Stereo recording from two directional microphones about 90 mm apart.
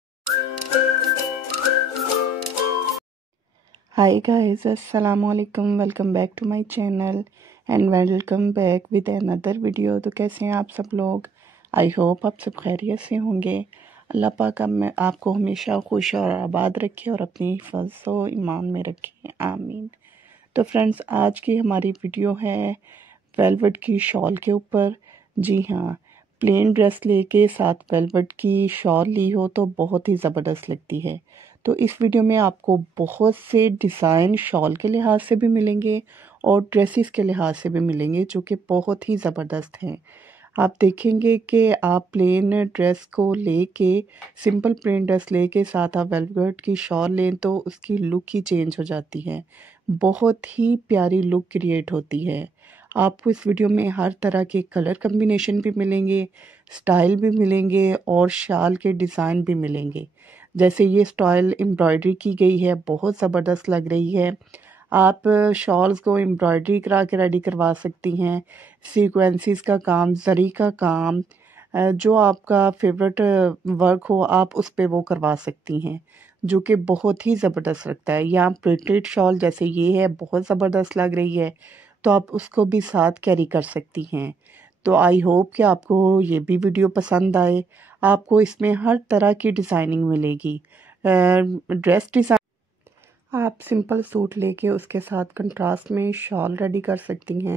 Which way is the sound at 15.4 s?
5° right (ahead or behind).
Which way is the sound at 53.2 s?
10° right (ahead or behind).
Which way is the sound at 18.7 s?
35° right (ahead or behind).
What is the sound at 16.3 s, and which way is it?
Speech, 15° right (ahead or behind).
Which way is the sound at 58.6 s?
15° right (ahead or behind).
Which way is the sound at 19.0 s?
25° right (ahead or behind).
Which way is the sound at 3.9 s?
40° right (ahead or behind).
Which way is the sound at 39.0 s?
15° right (ahead or behind).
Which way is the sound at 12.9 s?
10° right (ahead or behind).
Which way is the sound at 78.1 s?
20° right (ahead or behind).